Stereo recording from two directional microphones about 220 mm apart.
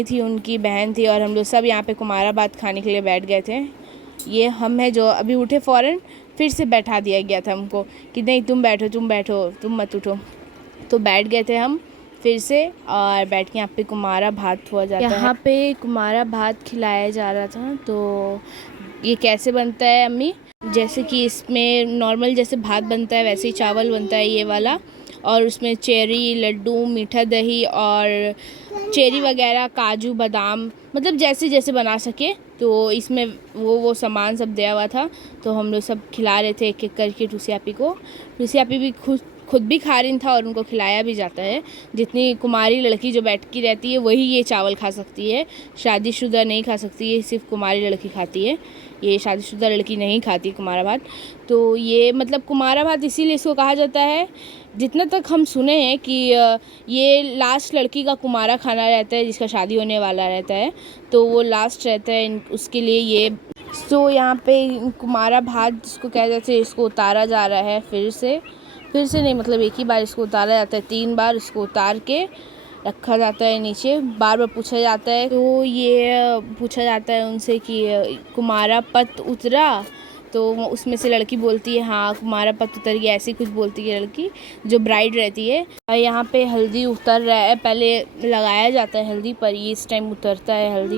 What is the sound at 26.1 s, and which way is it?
Speech, centre (ahead or behind).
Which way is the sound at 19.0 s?
35° right (ahead or behind).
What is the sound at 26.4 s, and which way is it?
A woman's voice, 25° right (ahead or behind).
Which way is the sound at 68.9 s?
20° right (ahead or behind).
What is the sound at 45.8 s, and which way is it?
Speech, 30° right (ahead or behind).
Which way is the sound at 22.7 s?
30° right (ahead or behind).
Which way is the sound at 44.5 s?
30° right (ahead or behind).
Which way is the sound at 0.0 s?
30° right (ahead or behind).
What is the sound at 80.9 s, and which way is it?
A woman's voice, 30° right (ahead or behind).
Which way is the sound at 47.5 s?
30° right (ahead or behind).